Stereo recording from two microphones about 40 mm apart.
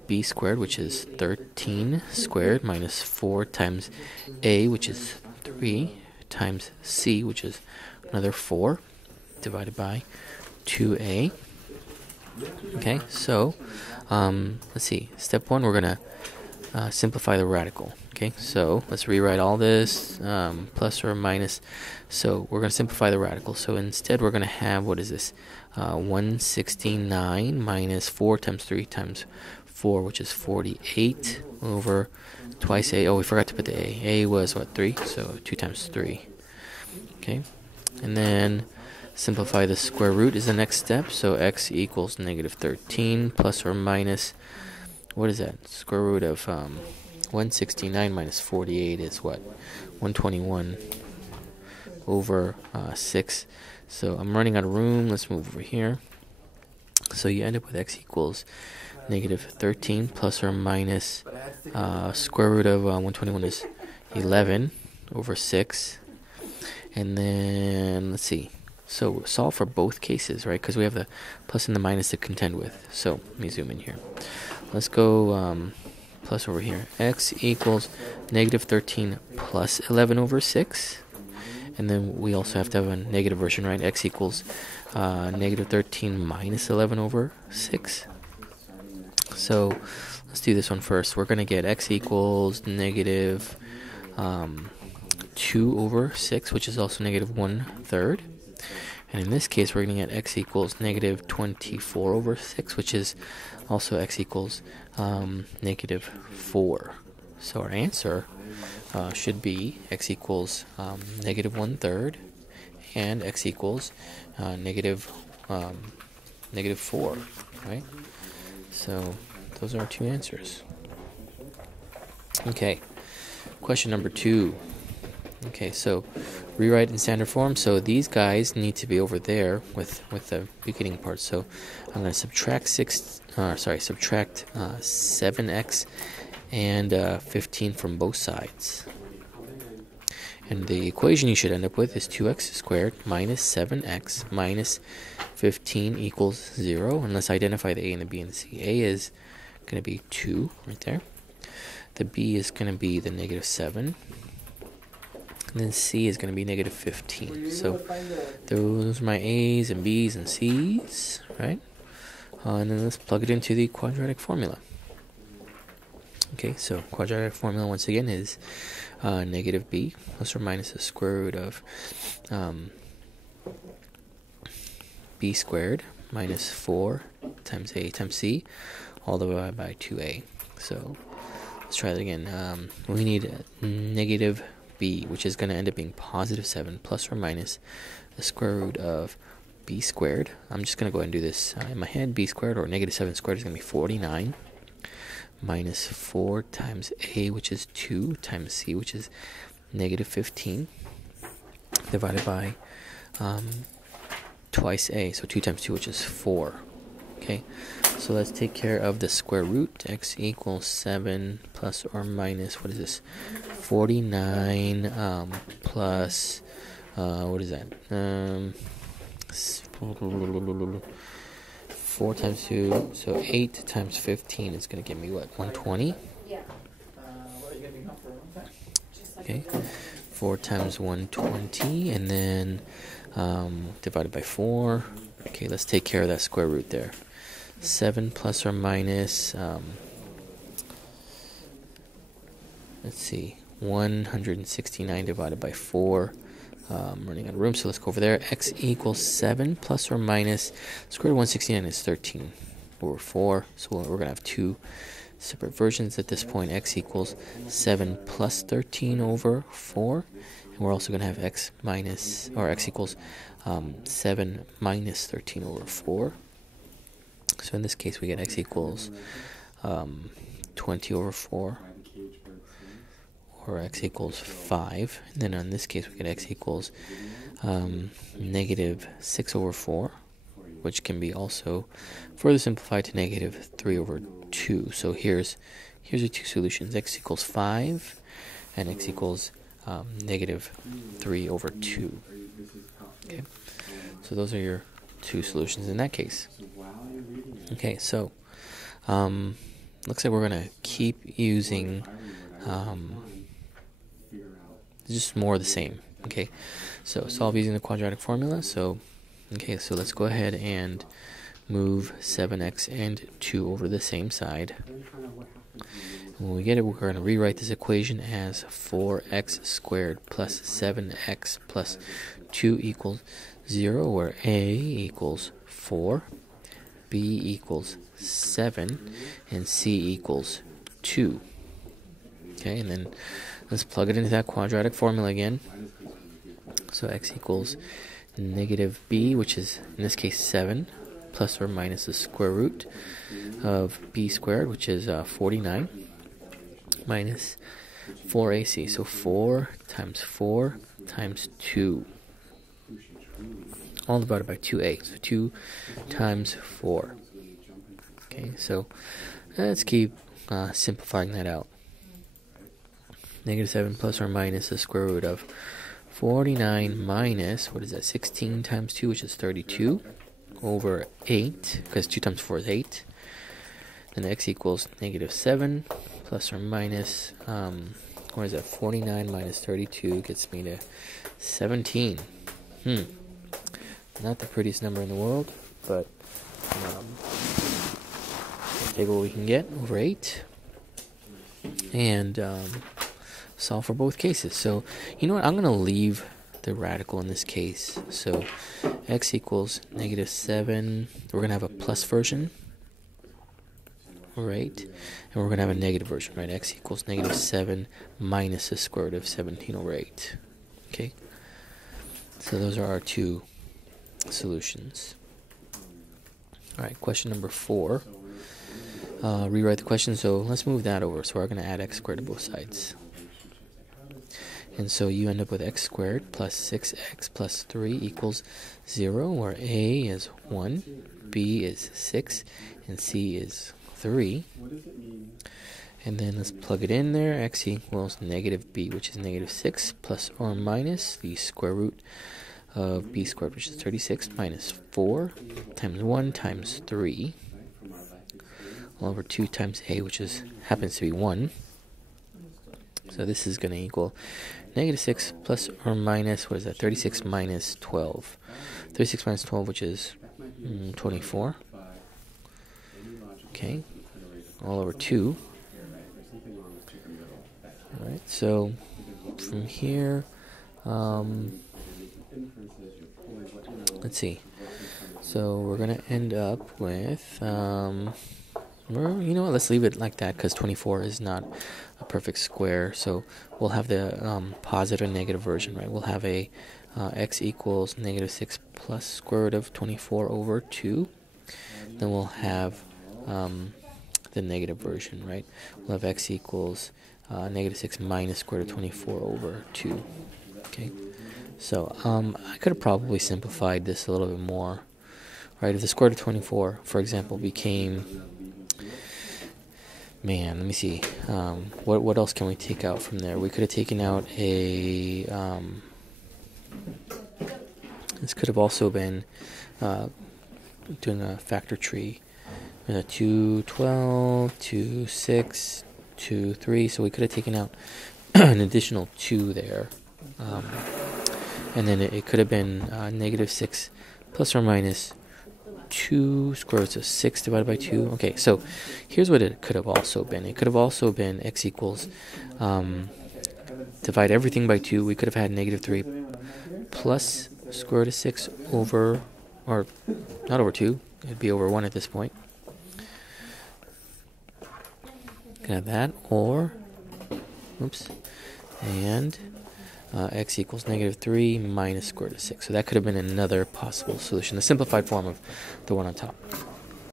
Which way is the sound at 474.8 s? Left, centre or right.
Right.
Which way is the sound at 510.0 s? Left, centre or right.
Centre.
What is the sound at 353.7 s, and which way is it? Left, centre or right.
Speech, right.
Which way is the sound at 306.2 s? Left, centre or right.
Right.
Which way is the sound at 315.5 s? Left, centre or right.
Centre.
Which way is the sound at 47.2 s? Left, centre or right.
Centre.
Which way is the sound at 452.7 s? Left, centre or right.
Centre.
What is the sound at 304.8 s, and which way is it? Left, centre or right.
Speech, centre.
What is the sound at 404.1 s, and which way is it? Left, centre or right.
Speech, centre.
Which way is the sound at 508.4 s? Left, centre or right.
Centre.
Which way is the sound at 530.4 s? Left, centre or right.
Left.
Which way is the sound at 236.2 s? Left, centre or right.
Centre.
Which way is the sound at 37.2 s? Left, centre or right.
Centre.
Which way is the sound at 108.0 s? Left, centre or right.
Right.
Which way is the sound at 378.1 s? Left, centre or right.
Right.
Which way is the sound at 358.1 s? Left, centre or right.
Right.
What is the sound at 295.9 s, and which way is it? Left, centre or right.
Speech, centre.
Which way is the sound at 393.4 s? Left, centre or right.
Centre.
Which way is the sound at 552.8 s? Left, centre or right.
Centre.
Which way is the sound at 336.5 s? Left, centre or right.
Right.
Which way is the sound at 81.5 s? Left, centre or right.
Centre.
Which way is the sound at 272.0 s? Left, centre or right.
Centre.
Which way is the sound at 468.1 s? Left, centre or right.
Centre.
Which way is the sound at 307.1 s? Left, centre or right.
Centre.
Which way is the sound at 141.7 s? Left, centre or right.
Centre.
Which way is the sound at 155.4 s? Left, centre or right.
Centre.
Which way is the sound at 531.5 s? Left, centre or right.
Centre.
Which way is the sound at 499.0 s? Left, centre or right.
Centre.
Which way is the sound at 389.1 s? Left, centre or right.
Centre.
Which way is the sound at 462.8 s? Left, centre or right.
Centre.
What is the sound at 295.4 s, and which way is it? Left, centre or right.
Speech, centre.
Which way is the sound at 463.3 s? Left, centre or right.
Centre.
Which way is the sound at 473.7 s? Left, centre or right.
Centre.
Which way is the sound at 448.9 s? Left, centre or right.
Centre.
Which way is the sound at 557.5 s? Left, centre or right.
Centre.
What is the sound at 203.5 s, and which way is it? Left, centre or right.
Pigeon, right.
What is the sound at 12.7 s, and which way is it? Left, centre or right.
Speech, centre.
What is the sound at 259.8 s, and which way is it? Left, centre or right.
Speech, centre.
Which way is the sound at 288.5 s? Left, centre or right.
Right.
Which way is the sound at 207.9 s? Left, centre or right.
Centre.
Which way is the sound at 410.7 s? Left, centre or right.
Centre.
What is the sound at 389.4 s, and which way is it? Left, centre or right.
Speech, centre.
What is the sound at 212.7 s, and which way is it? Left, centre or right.
Speech, centre.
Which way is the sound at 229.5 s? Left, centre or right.
Centre.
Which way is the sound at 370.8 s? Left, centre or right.
Right.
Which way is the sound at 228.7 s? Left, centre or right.
Centre.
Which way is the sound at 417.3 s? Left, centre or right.
Centre.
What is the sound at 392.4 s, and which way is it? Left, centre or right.
Speech, right.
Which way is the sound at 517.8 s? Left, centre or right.
Centre.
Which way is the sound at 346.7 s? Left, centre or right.
Right.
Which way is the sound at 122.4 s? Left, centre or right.
Centre.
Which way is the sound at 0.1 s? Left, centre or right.
Centre.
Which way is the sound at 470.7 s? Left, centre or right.
Right.